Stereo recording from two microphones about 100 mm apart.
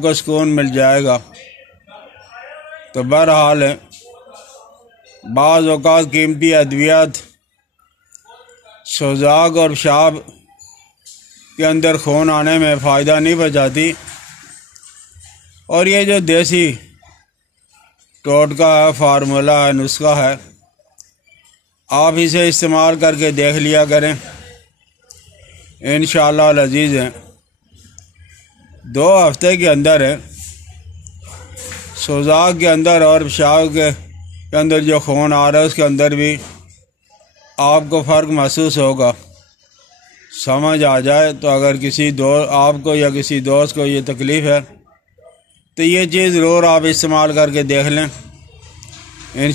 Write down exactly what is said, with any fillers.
को सुकून मिल जाएगा। तो बहरहाल बाज़ औक़ात कीमती अद्वियात सोजाक और पेशाब के अंदर खून आने में फ़ायदा नहीं पहुँचाती, और ये जो देसी टोटका है, फार्मूला है, नुस्खा है, आप इसे इस्तेमाल करके देख लिया करें। इंशाअल्लाह अज़ीज़ है दो हफ्ते के अंदर है सोजाक के अंदर और पेशाब के अंदर जो खून आ रहा है उसके अंदर भी आपको फ़र्क महसूस होगा। समझ आ जाए तो अगर किसी दो आपको या किसी दोस्त को ये तकलीफ़ है तो ये चीज़ ज़रूर आप इस्तेमाल करके देख लें।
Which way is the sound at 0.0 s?
20° left (ahead or behind).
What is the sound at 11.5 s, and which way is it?
A man's voice, 40° left (ahead or behind).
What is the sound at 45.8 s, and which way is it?
Speech, 20° left (ahead or behind).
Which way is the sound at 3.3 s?
25° left (ahead or behind).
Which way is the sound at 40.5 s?
25° left (ahead or behind).